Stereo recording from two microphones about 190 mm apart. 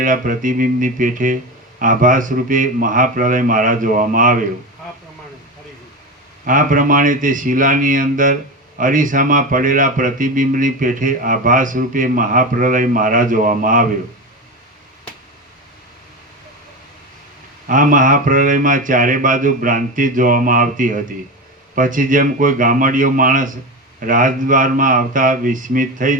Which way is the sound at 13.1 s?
45° right (ahead or behind).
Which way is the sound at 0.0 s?
45° right (ahead or behind).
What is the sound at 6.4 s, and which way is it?
Speech, 45° right (ahead or behind).